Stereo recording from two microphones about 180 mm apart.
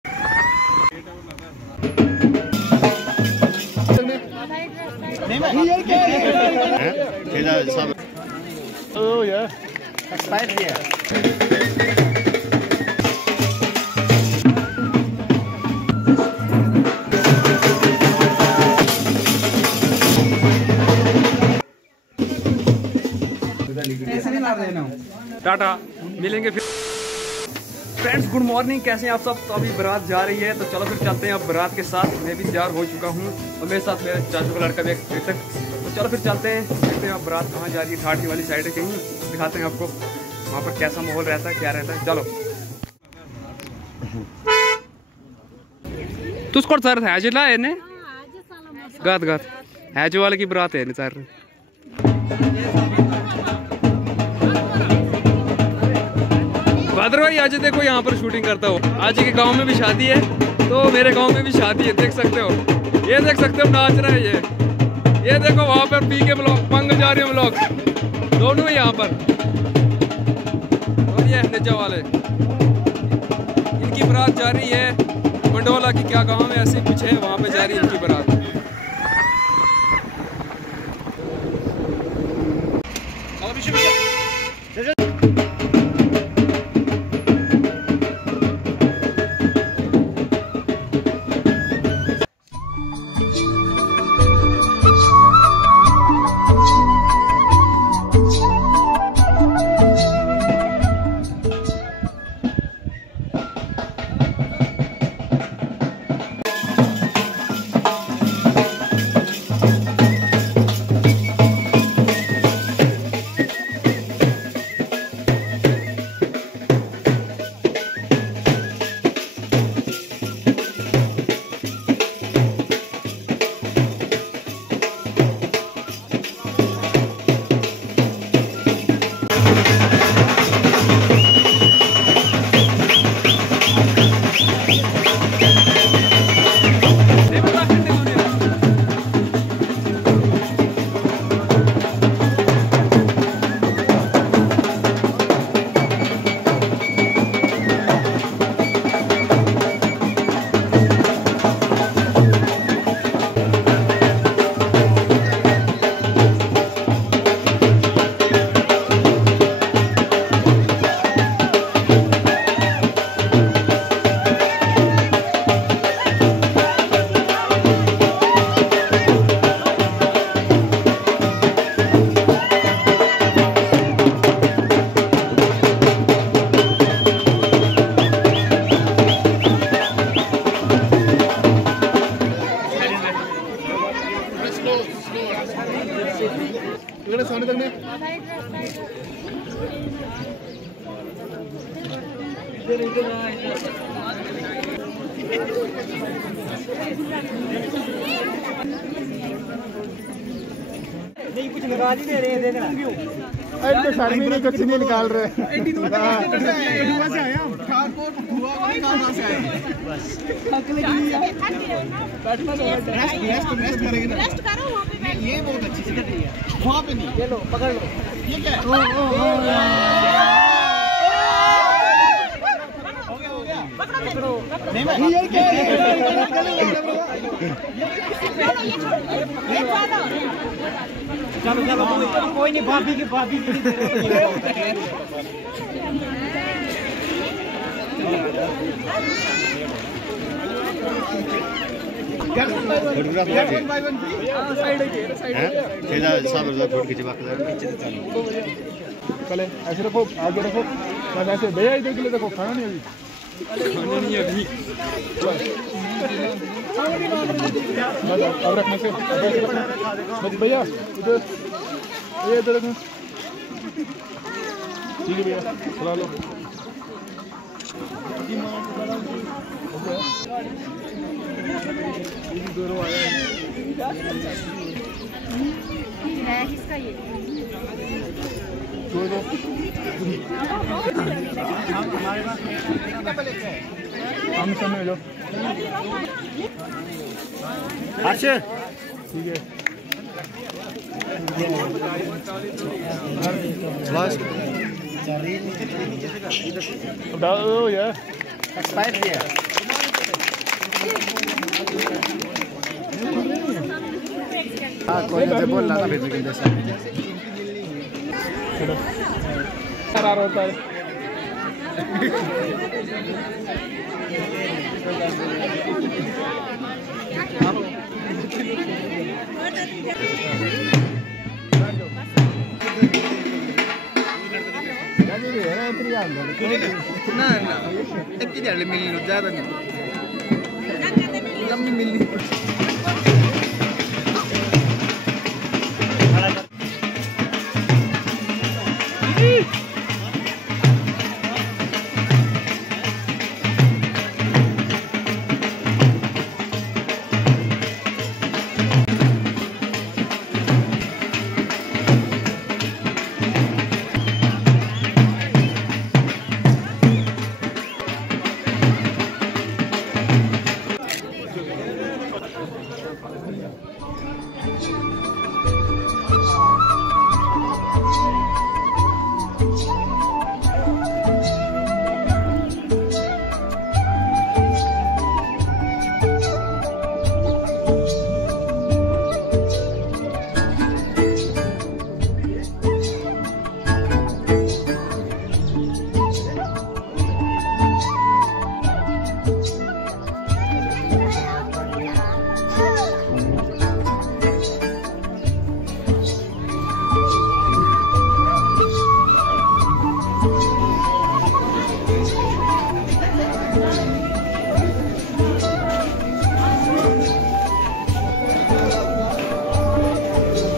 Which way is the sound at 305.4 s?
20° right (ahead or behind).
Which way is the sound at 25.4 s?
5° right (ahead or behind).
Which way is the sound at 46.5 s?
5° right (ahead or behind).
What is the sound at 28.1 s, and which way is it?
Speech, 10° right (ahead or behind).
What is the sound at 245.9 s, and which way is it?
A man's voice, 50° right (ahead or behind).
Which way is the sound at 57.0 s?
5° left (ahead or behind).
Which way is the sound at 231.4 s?
30° right (ahead or behind).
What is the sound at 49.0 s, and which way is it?
Speech, 10° right (ahead or behind).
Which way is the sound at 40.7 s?
10° right (ahead or behind).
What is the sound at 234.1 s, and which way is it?
A man's voice, 45° right (ahead or behind).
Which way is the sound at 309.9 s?
25° right (ahead or behind).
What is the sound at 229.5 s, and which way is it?
Chatter, 25° right (ahead or behind).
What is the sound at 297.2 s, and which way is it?
Speech, 10° left (ahead or behind).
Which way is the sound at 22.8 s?
40° right (ahead or behind).